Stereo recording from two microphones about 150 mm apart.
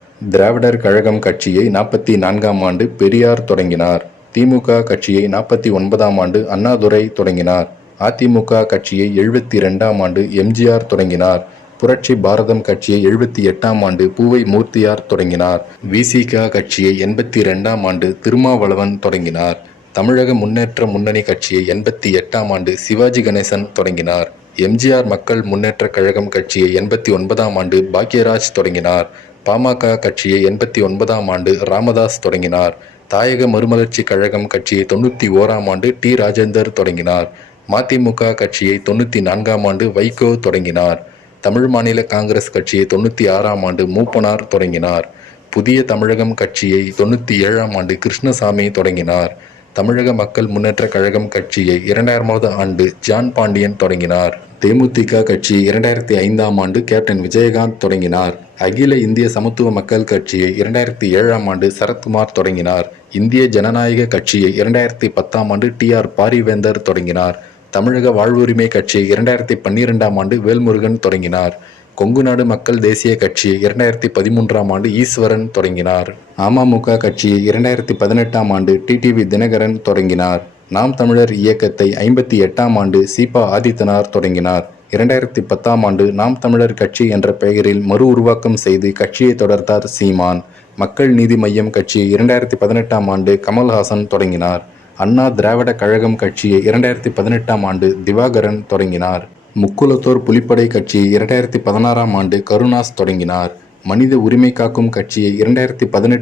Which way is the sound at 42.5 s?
30° left (ahead or behind).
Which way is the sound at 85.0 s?
15° left (ahead or behind).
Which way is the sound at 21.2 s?
30° left (ahead or behind).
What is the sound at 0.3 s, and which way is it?
Speech, 15° left (ahead or behind).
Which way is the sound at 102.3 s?
25° left (ahead or behind).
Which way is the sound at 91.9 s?
20° left (ahead or behind).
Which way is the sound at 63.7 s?
30° left (ahead or behind).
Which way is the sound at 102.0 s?
10° left (ahead or behind).